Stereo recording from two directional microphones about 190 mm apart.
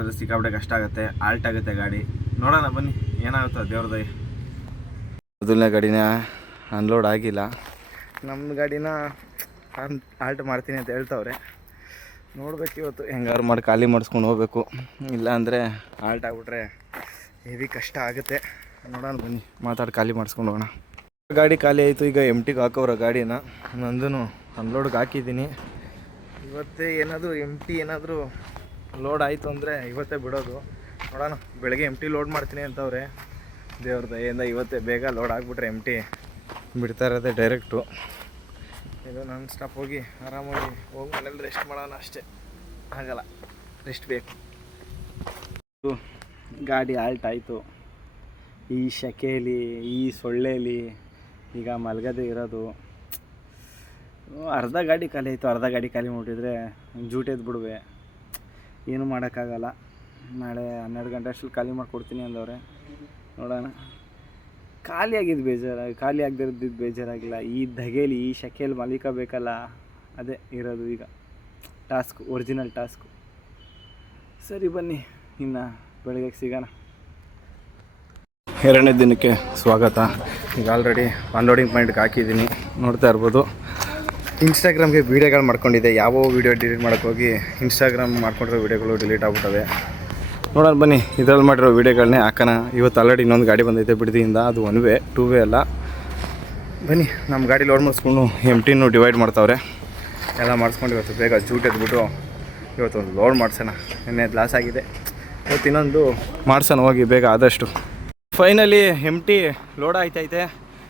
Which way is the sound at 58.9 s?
5° left (ahead or behind).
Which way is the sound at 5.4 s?
10° right (ahead or behind).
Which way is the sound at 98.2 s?
10° right (ahead or behind).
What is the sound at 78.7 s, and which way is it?
Speech, 35° right (ahead or behind).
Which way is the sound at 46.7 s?
10° left (ahead or behind).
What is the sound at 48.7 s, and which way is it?
Speech, 15° left (ahead or behind).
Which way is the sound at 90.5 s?
10° right (ahead or behind).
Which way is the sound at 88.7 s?
5° left (ahead or behind).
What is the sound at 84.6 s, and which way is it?
Speech, 10° left (ahead or behind).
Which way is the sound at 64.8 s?
15° left (ahead or behind).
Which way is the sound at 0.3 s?
10° left (ahead or behind).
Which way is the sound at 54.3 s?
10° left (ahead or behind).